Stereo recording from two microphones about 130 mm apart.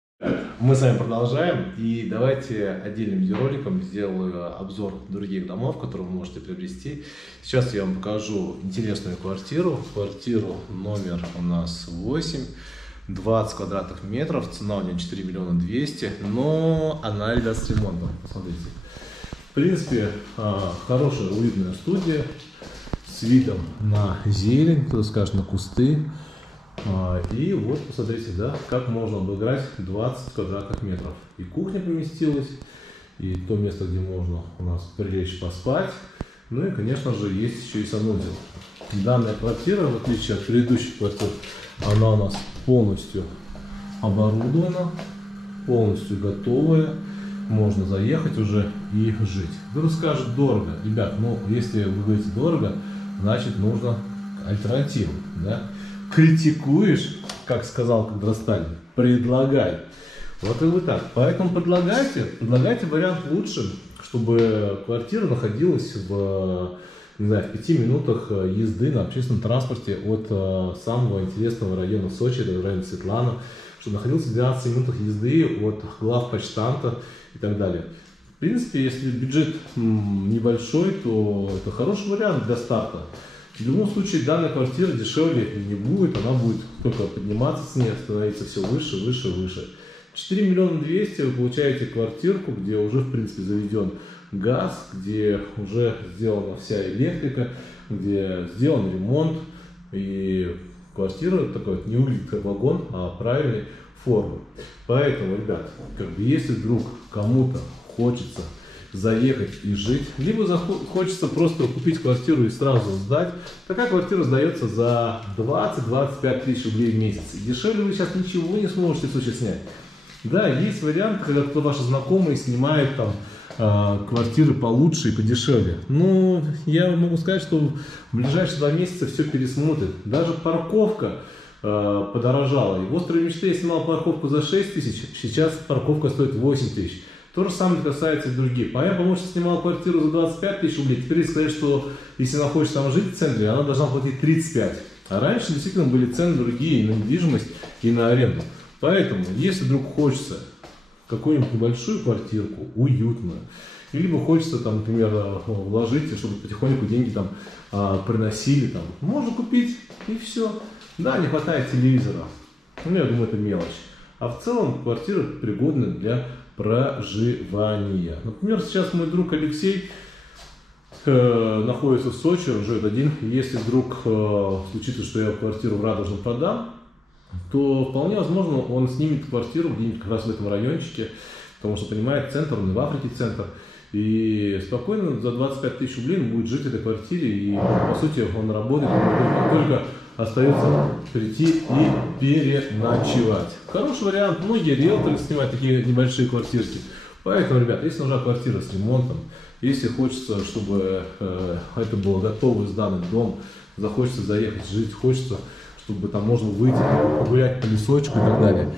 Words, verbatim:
Мы с вами продолжаем, и давайте отдельным видеороликом сделаю обзор других домов, которые вы можете приобрести. Сейчас я вам покажу интересную квартиру. Квартиру номер у нас восемь, двадцать квадратных метров, цена у нее четыре миллиона двести, но она идет с ремонтом. Посмотрите. В принципе, хорошая уютная студия с видом на зелень, кто скажет, на кусты. И вот посмотрите, да, как можно обыграть двадцать квадратных метров. И кухня поместилась, и то место, где можно у нас прилечь поспать. Ну и, конечно же, есть еще и санузел. Данная квартира, в отличие от предыдущих квартир, она у нас полностью оборудована, полностью готовая. Можно заехать уже и жить. Кто-то скажет, дорого. Ребят, ну если вы говорите дорого, значит нужно альтернативу, да? Критикуешь, как сказал когда Сталин, предлагай. Вот и вы так. Поэтому предлагайте, предлагайте вариант лучше, чтобы квартира находилась в, не знаю, в пяти минутах езды на общественном транспорте от самого интересного района Сочи, района Светлана, чтобы находился в двенадцати минутах езды от главпочтамта и так далее. В принципе, если бюджет небольшой, то это хороший вариант для старта. В любом случае, данная квартира дешевле не будет, она будет только подниматься с ней, становиться все выше, выше, выше. четыре миллиона двести вы получаете квартирку, где уже, в принципе, заведен газ, где уже сделана вся электрика, где сделан ремонт. И квартира такой не выглядит как вагон, а правильной формы. Поэтому, ребят, как бы, если вдруг кому-то хочется заехать и жить, либо хочется просто купить квартиру и сразу сдать, такая квартира сдается за двадцать-двадцать пять тысяч рублей в месяц. И дешевле вы сейчас ничего не сможете в Сочи снять. Да, есть вариант, когда кто ваши знакомые снимает там э, квартиры получше и подешевле. Но я могу сказать, что в ближайшие два месяца все пересмотрит. Даже парковка э, подорожала. И в острове мечты я снимал парковку за шесть тысяч, сейчас парковка стоит восемь тысяч. То же самое касается и других. А я, потому что снимал квартиру за двадцать пять тысяч рублей, теперь сказать, что если она хочет там жить в центре, она должна платить тридцать пять. А раньше действительно были цены другие и на недвижимость, и на аренду. Поэтому, если вдруг хочется какую-нибудь небольшую квартирку, уютную, либо хочется, там, например, вложить, чтобы потихоньку деньги там приносили, там, можно купить и все. Да, не хватает телевизора. Ну, я думаю, это мелочь. А в целом квартира пригодна для проживания. Например, сейчас мой друг Алексей э, находится в Сочи, он живет один. Если вдруг э, случится, что я квартиру в Радужном продам, то вполне возможно он снимет квартиру где-нибудь как раз в этом райончике, потому что понимает, центр, он в Африке центр. И спокойно за двадцать пять тысяч рублей он будет жить в этой квартире. И по сути он работает, он только остается прийти и переночевать. Хороший вариант. Многие риэлторы снимают такие небольшие квартирки. Поэтому, ребят, если нужна квартира с ремонтом, если хочется, чтобы э, это был готовый сданный дом, захочется заехать жить, хочется, чтобы там можно выйти, погулять по лесочку и так далее.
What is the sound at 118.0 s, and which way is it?
Speech, centre (ahead or behind).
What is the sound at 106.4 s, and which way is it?
Speech, centre (ahead or behind).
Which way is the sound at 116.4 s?
Centre (ahead or behind).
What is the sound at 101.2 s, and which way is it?
Speech, centre (ahead or behind).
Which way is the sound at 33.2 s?
30° left (ahead or behind).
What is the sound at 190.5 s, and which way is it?
Speech, centre (ahead or behind).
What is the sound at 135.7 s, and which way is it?
A man's voice, 35° left (ahead or behind).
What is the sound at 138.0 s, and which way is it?
A man's voice, 30° left (ahead or behind).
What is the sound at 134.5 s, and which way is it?
A man's voice, 40° left (ahead or behind).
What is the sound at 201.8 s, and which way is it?
Speech, centre (ahead or behind).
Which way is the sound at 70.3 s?
30° left (ahead or behind).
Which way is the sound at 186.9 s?
35° left (ahead or behind).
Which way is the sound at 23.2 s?
Centre (ahead or behind).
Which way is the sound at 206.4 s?
Centre (ahead or behind).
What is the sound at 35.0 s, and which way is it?
Speech, 35° left (ahead or behind).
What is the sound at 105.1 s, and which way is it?
Speech, centre (ahead or behind).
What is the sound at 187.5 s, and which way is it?
Speech, centre (ahead or behind).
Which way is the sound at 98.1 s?
35° left (ahead or behind).